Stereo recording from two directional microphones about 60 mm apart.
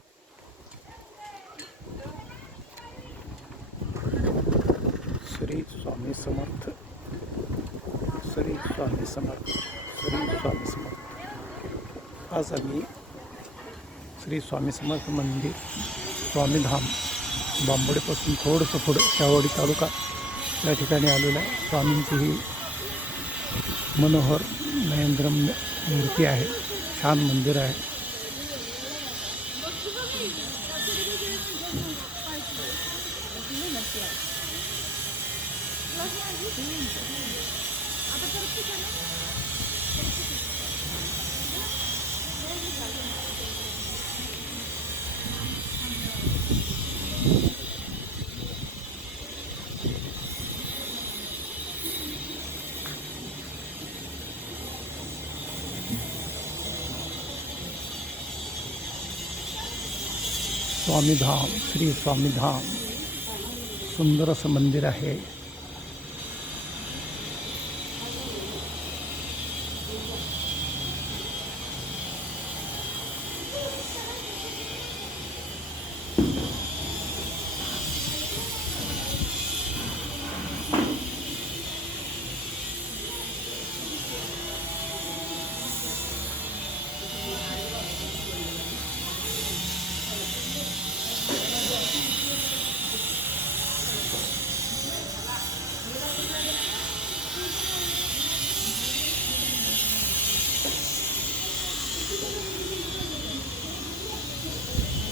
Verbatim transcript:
श्री स्वामी समर्थ, श्री स्वामी समर्थ, श्री स्वामी समर्थ. आज आम्ही श्री स्वामी समर्थ मंदिर स्वामीधाम बांबोडेपासून थोडंसं पुढं शाहूवाडी तालुका या ठिकाणी आलेलं आहे. स्वामींची ही मनोहर नयनरम्य मूर्ती आहे, छान मंदिर आहे. स्वामीधाम, श्री स्वामीधाम सुंदर असं मंदिर आहे.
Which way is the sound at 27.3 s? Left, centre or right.
Right.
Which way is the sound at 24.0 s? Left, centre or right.
Centre.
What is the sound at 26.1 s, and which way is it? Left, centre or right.
Speech, right.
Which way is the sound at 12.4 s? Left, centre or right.
Centre.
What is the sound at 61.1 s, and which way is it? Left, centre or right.
Speech, centre.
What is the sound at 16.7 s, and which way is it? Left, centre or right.
Speech, centre.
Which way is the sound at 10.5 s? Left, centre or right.
Centre.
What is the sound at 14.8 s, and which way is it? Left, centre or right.
Speech, left.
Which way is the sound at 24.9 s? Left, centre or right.
Right.